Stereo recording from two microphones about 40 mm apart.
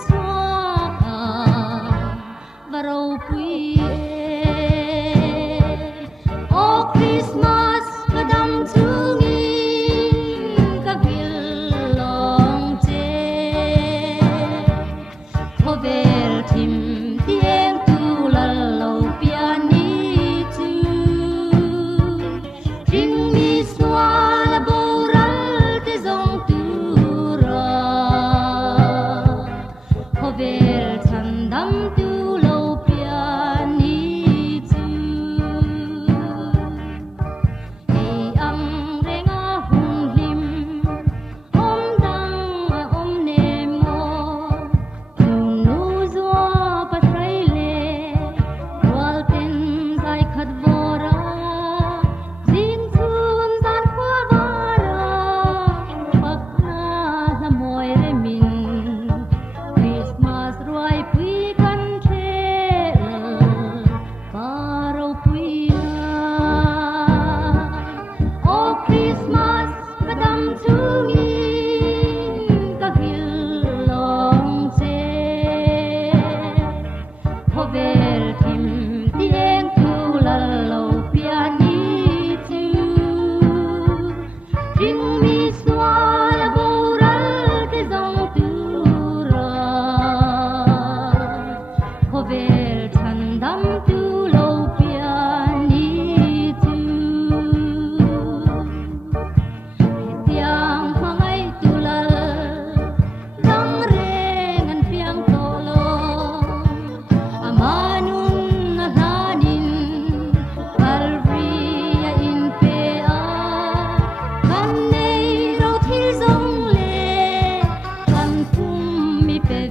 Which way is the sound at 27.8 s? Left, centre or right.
Centre.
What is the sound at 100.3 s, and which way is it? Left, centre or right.
Music, right.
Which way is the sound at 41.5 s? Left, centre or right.
Centre.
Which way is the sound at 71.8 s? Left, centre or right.
Right.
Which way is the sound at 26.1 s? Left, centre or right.
Right.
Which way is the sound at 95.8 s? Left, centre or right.
Right.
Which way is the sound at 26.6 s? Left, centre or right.
Centre.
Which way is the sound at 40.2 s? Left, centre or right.
Right.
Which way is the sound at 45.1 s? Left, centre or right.
Right.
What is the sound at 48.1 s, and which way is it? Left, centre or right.
Music, right.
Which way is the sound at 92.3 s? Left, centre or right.
Right.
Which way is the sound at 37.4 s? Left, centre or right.
Centre.